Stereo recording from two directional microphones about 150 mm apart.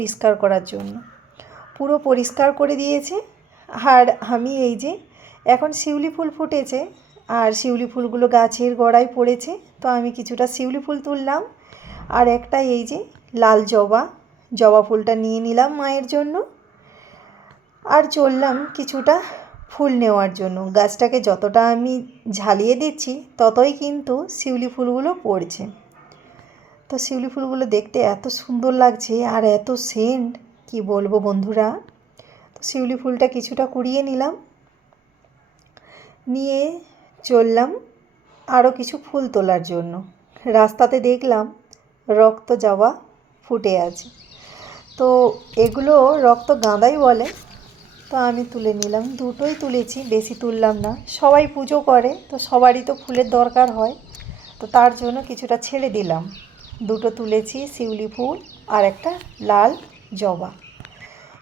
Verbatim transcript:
পরিষ্কার করার জন্য। পুরো পরিষ্কার করে দিয়েছে। আর আমি এই যে এখন শিউলি ফুল ফুটেছে আর শিউলি ফুলগুলো গাছের গোড়ায় পড়েছে, তো আমি কিছুটা শিউলি ফুল তুললাম আর একটা এই যে লাল জবা জবা ফুলটা নিয়ে নিলাম মায়ের জন্য। আর চললাম কিছুটা ফুল নেওয়ার জন্য। গাছটাকে যতটা আমি ঝালিয়ে দিচ্ছি ততই কিন্তু শিউলি ফুলগুলো পড়ছে। তো শিউলি ফুলগুলো দেখতে এত সুন্দর লাগছে আর এত সেন্ট কি বলবো বন্ধুরা। তো শিউলি ফুলটা কিছুটা কুড়িয়ে নিলাম, নিয়ে চললাম আরও কিছু ফুল তোলার জন্য। রাস্তাতে দেখলাম রক্ত জবা ফুটে আছে, তো এগুলো রক্ত গাঁদাই বলে। তো আমি তুলে নিলাম, দুটোই তুলেছি, বেশি তুললাম না। সবাই পুজো করে তো সবারই তো ফুলের দরকার হয়, তো তার জন্য কিছুটা ছেড়ে দিলাম। দুটো তুলেছি, শিউলি ফুল আর একটা লাল জবা।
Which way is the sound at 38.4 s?
20° right (ahead or behind).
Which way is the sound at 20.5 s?
15° right (ahead or behind).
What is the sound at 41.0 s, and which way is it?
Speech, 20° right (ahead or behind).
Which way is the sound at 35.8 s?
20° right (ahead or behind).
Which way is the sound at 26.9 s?
20° right (ahead or behind).